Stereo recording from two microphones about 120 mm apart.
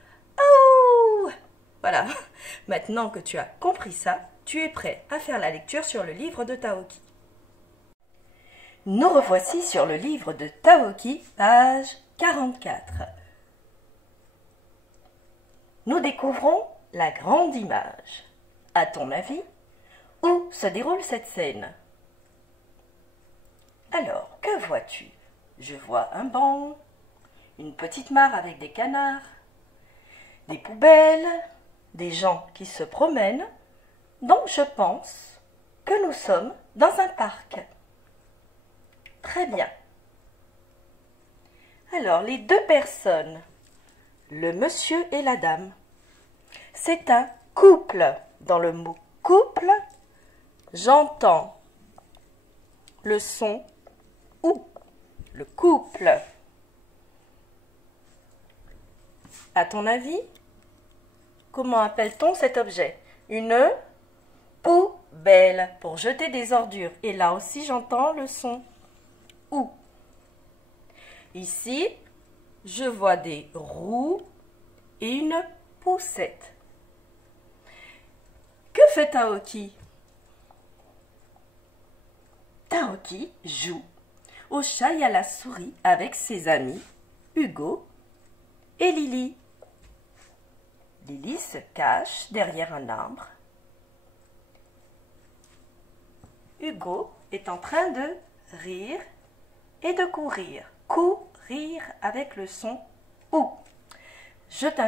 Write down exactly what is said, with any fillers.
Oh! Voilà, maintenant que tu as compris ça, tu es prêt à faire la lecture sur le livre de Taoki. Nous revoici sur le livre de Taoki, page quarante-quatre. Nous découvrons la grande image. À ton avis, où se déroule cette scène? Alors, que vois-tu? Je vois un banc, une petite mare avec des canards, des poubelles, des gens qui se promènent, donc je pense que nous sommes dans un parc. Très bien. Alors, les deux personnes, le monsieur et la dame, c'est un couple. Dans le mot couple, j'entends le son ou, le couple. À ton avis, comment appelle-t-on cet objet? Une poubelle pour jeter des ordures. Et là aussi, j'entends le son ou. Ici, je vois des roues et une poussette. Que fait Taoki? Taoki joue au chat et à la souris avec ses amis Hugo et Lily. Lily se cache derrière un arbre. Hugo est en train de rire et de courir. Courir avec le son ou. Je t'invite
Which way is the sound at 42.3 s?
30° left (ahead or behind).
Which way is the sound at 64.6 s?
5° left (ahead or behind).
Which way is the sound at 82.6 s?
15° left (ahead or behind).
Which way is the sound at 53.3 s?
20° left (ahead or behind).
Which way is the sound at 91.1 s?
20° left (ahead or behind).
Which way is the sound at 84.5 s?
15° left (ahead or behind).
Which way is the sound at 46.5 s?
20° left (ahead or behind).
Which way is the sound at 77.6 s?
10° left (ahead or behind).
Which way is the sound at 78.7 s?
10° left (ahead or behind).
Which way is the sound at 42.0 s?
10° left (ahead or behind).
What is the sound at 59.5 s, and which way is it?
Speech, 20° left (ahead or behind).